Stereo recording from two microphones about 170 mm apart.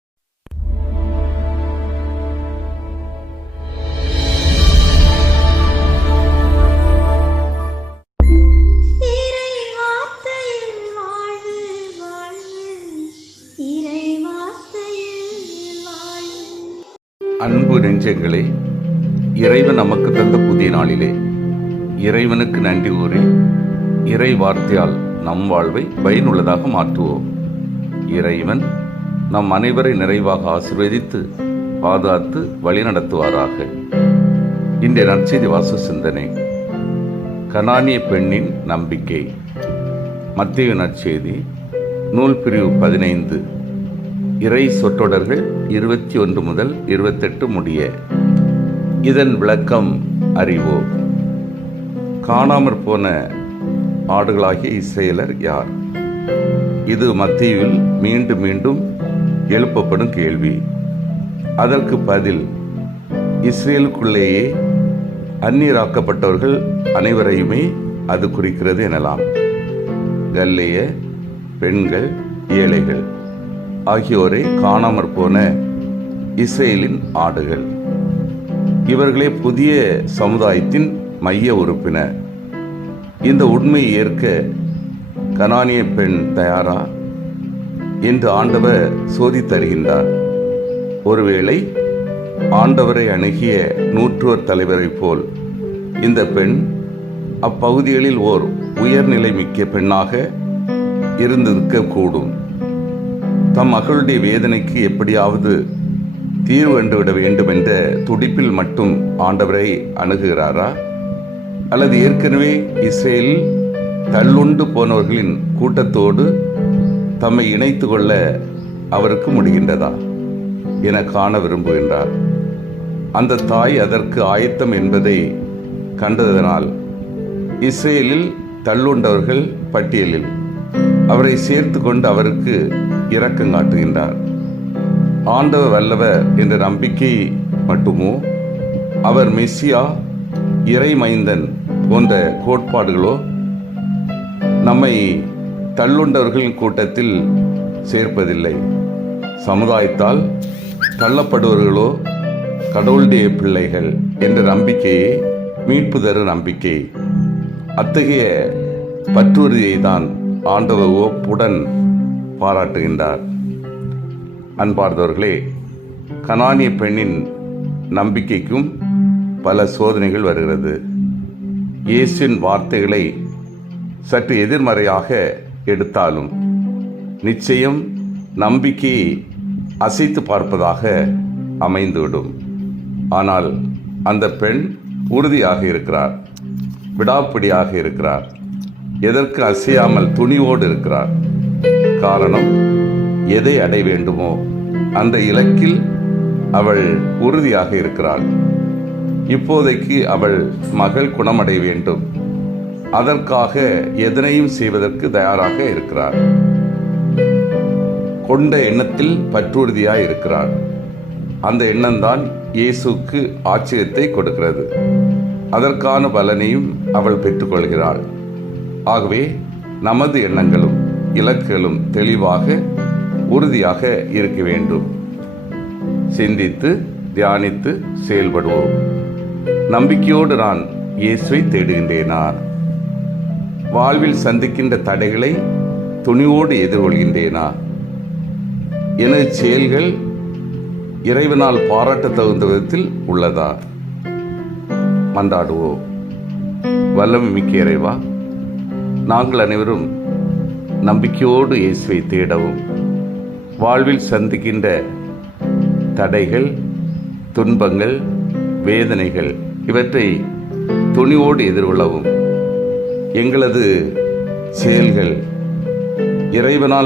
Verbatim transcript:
அன்பு நெஞ்சங்களே, இறைவன் நமக்கு தந்த புதிய நாளிலே இறைவனுக்கு நன்றி கூறி இறை வார்த்தையால் நம் வாழ்வை பயனுள்ளதாக மாற்றுவோம். இறைவன் நம் அனைவரை நிறைவாக ஆசீர்வதித்து பாதுகாத்து வழிநடத்துவாராக. இன்றைய நற்செய்தி வாச சிந்தனை, கனானிய பெண்ணின் நம்பிக்கை. மத்தேயு நற்செய்தி நூல் பிரிவு பதினைந்து, இறை சொற்றொடர்கள் இருபத்தி ஒன்று முதல் இருபத்தெட்டு முடிய. இதன் விளக்கம் அறிவோம். காணாமற் போன ஆடுகளாகிய இஸ்ரவேலர் யார்? இது மத்தேயுவில் மீண்டும் மீண்டும் எழுப்பப்படும் கேள்வி. அதற்கு பதில், இஸ்ரேலுக்குள்ளேயே அந்நியராக்கப்பட்டவர்கள் அனைவரையுமே அது குறிக்கிறது எனலாம். கல்லேய பெண்கள், ஏழைகள் ஆகியோரை காணாமற் போன இஸ்ரேலின் ஆடுகள். இவர்களே புதிய சமுதாயத்தின் மைய உறுப்பினர். இந்த உண்மையை ஏற்க கனானிய பெண் தயாரா என்று ஆண்டவர் சோதித்தருகின்றார். ஒருவேளை ஆண்டவரை அணுகிய நூற்றுவர் தலைவரை போல் இந்த பெண் அப்பகுதிகளில் ஓர் உயர்நிலை மிக்க பெண்ணாக இருந்திருக்கக்கூடும். தம் மகளுடைய வேதனைக்கு எப்படியாவது தீர்வு கண்டுவிட வேண்டும் என்ற துடிப்பில் மட்டும் ஆண்டவரை அணுகுகிறாரா? அல்லது ஏற்கனவே இஸ்ரேலில் தள்ளுண்டு போனவர்களின் கூட்டத்தோடு தம்மை இணைத்து கொள்ள அவருக்கு முடிகின்றதா என காண விரும்புகின்றார். அந்த தாய் அதற்கு ஆயத்தம் என்பதை கண்டதனால் இஸ்ரேலில் தள்ளுண்டவர்கள் பட்டியலில் அவரை சேர்த்து கொண்டு அவருக்கு இரக்கம் காட்டுகின்றார். ஆண்டவர் வல்லவர் என்ற நம்பிக்கை மட்டுமோ, அவர் மெஸ்ஸியா, இறைமைந்தன் போன்ற கோட்பாடுகளோ நம்மை தள்ளுண்டவர்களின் கூட்டத்தில் சேர்ப்பதில்லை. சமுதாயத்தால் தள்ளப்படுவர்களோ கடவுளுடைய பிள்ளைகள் என்ற நம்பிக்கையே மீட்பு தரு நம்பிக்கை. அத்தகைய பற்றுறுதியை தான் ஆண்டவர் ஓப்புடன் பாராட்டுகின்றார். அன்பார்ந்தவர்களே, கனானிய பெண்ணின் நம்பிக்கைக்கும் பல சோதனைகள் வருகிறது. இயேசுவின் வார்த்தைகளை சற்று எதிர்மறையாக எடுத்தாலும் நிச்சயம் நம்பிக்கையை அசைத்து பார்ப்பதாக அமைந்துவிடும். ஆனால் அந்த பெண் உறுதியாக இருக்கிறார், விடாப்பிடியாக இருக்கிறார், எதற்கு அசையாமல் துணிவோடு இருக்கிறார். காரணம், எதை அடைய வேண்டுமோ அந்த இலக்கில் அவள் உறுதியாக இருக்கிறாள். இப்போதைக்கு அவள் மகள் குணமடைய வேண்டும், அதற்காக எதனையும் செய்வதற்கு தயாராக இருக்கிறார். கொண்ட எண்ணத்தில் பற்றுறுதியாய் இருக்கிறார். அந்த எண்ணம்தான் இயேசுக்கு ஆச்சரியத்தை கொடுக்கிறது. அதற்கான பலனையும் அவள் பெற்றுக்கொள்கிறாள். ஆகவே நமது எண்ணங்களும் இலக்குகளும் தெளிவாக உறுதியாக இருக்க வேண்டும். சிந்தித்து தியானித்து செயல்படுவோம். நம்பிக்கையோடு நான் இயேசுவை தேடுகின்றேனா? வாழ்வில் சந்திக்கின்ற தடைகளை துணிவோடு எதிர்கொள்கின்றேனா? எனது செயல்கள் இறைவனால் பாராட்ட தகுந்த விதத்தில் உள்ளதா? மன்றாடுவோம். வல்லமை மிக்க இறைவா, நாங்கள் அனைவரும் நம்பிக்கையோடு இயேசுவை தேடவும், வாழ்வில் சந்திக்கின்ற தடைகள், துன்பங்கள், வேதனைகள் இவற்றை துணிவோடு எதிர்கொள்ளவும், எங்களது செயல்கள் இறைவனால்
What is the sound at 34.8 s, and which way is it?
Speech, 10° right (ahead or behind).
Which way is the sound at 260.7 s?
10° left (ahead or behind).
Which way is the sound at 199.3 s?
20° right (ahead or behind).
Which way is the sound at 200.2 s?
20° right (ahead or behind).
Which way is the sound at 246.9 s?
10° right (ahead or behind).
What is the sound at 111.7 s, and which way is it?
Speech, 20° right (ahead or behind).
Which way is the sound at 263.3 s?
15° right (ahead or behind).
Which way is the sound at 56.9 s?
15° right (ahead or behind).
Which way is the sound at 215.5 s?
20° right (ahead or behind).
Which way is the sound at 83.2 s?
15° right (ahead or behind).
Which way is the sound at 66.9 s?
20° right (ahead or behind).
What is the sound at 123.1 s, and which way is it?
Speech, 20° right (ahead or behind).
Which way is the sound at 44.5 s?
10° right (ahead or behind).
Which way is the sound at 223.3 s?
20° right (ahead or behind).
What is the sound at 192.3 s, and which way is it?
Music, 10° left (ahead or behind).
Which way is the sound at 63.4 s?
15° right (ahead or behind).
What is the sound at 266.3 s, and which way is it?
Speech, 20° right (ahead or behind).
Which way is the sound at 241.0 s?
20° right (ahead or behind).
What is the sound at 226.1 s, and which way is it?
Speech, 10° right (ahead or behind).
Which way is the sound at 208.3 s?
25° right (ahead or behind).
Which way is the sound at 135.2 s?
20° right (ahead or behind).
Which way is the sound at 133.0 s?
20° right (ahead or behind).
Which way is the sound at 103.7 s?
20° right (ahead or behind).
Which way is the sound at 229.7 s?
15° right (ahead or behind).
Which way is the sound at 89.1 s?
20° right (ahead or behind).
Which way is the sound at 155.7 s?
20° right (ahead or behind).